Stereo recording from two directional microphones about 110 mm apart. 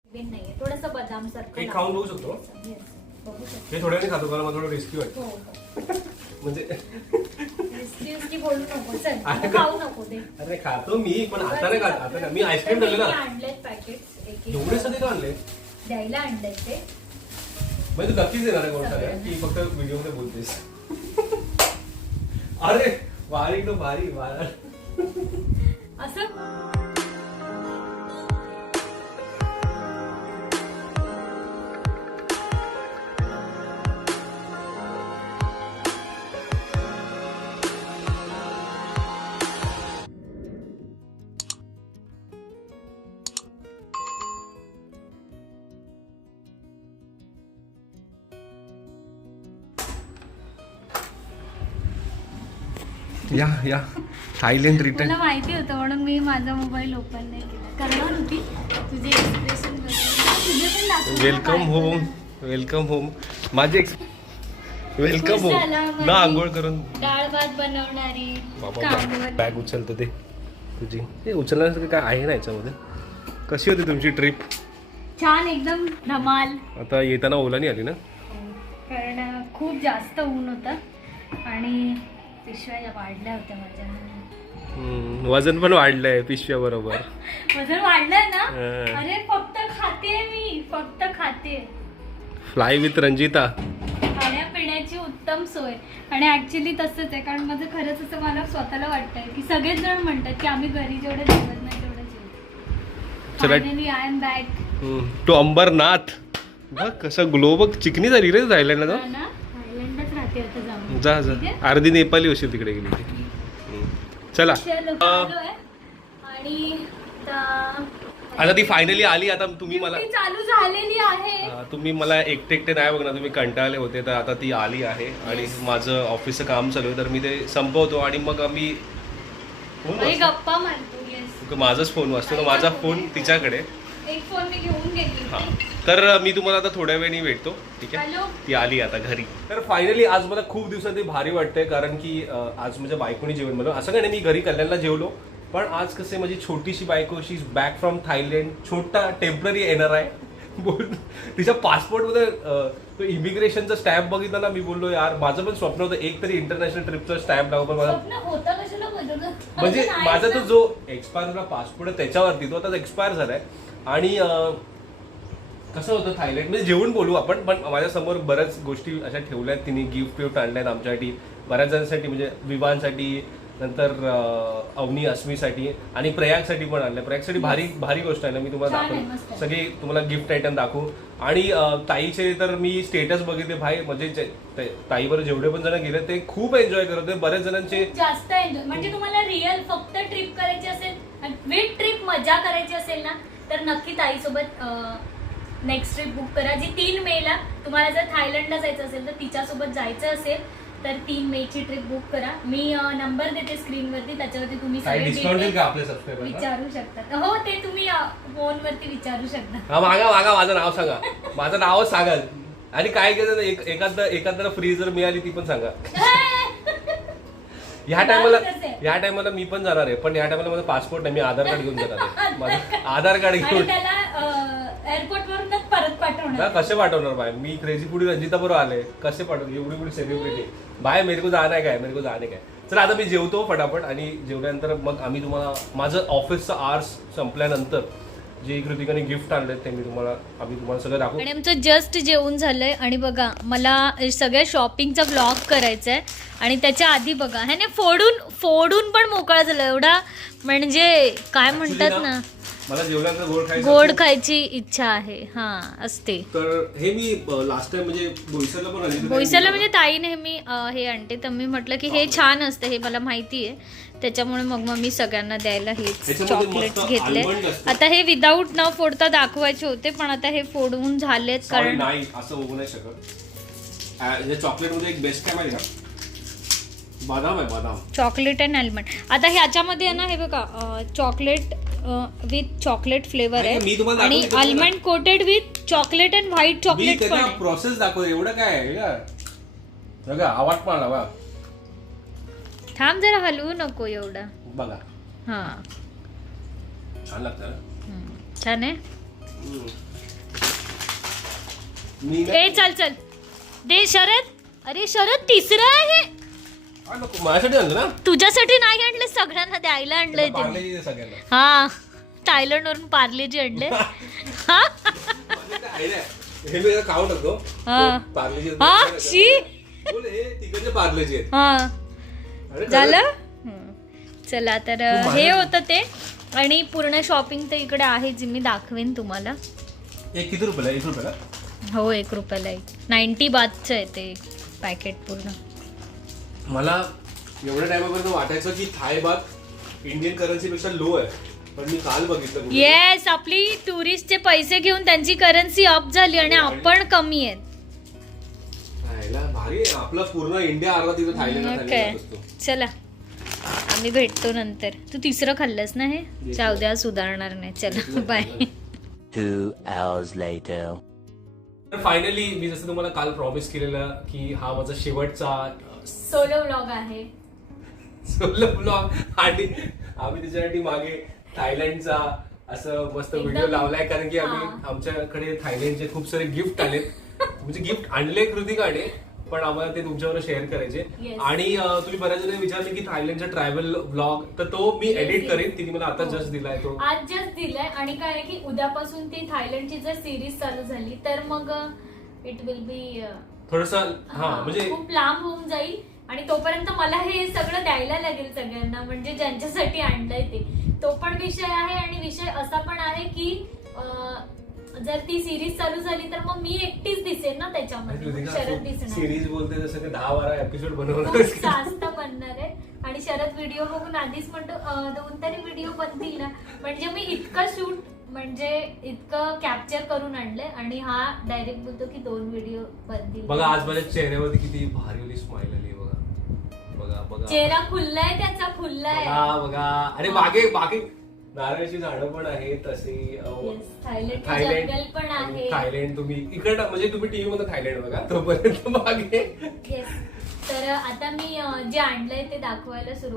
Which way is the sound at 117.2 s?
20° right (ahead or behind).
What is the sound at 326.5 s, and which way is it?
A woman's voice, 25° left (ahead or behind).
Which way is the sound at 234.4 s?
5° left (ahead or behind).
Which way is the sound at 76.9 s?
15° right (ahead or behind).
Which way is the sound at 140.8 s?
Centre (ahead or behind).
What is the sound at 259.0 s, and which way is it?
A woman's voice, centre (ahead or behind).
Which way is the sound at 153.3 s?
5° left (ahead or behind).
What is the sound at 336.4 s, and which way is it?
A woman's voice, 5° right (ahead or behind).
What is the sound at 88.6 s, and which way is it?
A man's voice, 10° right (ahead or behind).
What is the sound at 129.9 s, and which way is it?
A woman's voice, 30° right (ahead or behind).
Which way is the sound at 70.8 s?
15° right (ahead or behind).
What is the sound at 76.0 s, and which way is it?
Speech, 5° left (ahead or behind).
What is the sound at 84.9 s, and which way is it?
A man's voice, 5° right (ahead or behind).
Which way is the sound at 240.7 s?
5° right (ahead or behind).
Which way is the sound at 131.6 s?
Centre (ahead or behind).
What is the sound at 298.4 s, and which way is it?
A woman's voice, 5° left (ahead or behind).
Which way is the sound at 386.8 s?
15° right (ahead or behind).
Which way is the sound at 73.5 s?
30° right (ahead or behind).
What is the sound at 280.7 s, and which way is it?
A woman's voice, 5° left (ahead or behind).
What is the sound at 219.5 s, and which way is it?
A man's voice, centre (ahead or behind).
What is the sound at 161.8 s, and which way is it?
A man's voice, 5° left (ahead or behind).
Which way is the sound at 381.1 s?
10° left (ahead or behind).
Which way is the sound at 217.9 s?
5° right (ahead or behind).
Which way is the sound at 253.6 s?
5° right (ahead or behind).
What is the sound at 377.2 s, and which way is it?
Chuckle, 10° right (ahead or behind).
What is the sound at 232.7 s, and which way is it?
A man's voice, 15° right (ahead or behind).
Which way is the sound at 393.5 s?
10° left (ahead or behind).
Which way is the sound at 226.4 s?
Centre (ahead or behind).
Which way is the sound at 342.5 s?
Centre (ahead or behind).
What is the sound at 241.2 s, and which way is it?
A woman's voice, 5° left (ahead or behind).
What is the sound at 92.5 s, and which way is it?
A man's voice, 10° right (ahead or behind).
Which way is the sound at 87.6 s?
35° right (ahead or behind).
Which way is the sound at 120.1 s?
25° right (ahead or behind).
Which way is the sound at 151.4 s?
5° left (ahead or behind).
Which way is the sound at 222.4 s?
Centre (ahead or behind).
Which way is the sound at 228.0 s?
Centre (ahead or behind).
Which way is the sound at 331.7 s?
Centre (ahead or behind).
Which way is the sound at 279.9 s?
5° left (ahead or behind).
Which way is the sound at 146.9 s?
5° right (ahead or behind).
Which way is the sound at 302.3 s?
10° left (ahead or behind).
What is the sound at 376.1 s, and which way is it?
Speech, 5° left (ahead or behind).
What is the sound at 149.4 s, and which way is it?
A man's voice, centre (ahead or behind).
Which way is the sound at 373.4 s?
10° left (ahead or behind).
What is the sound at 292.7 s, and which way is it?
A woman's voice, 10° left (ahead or behind).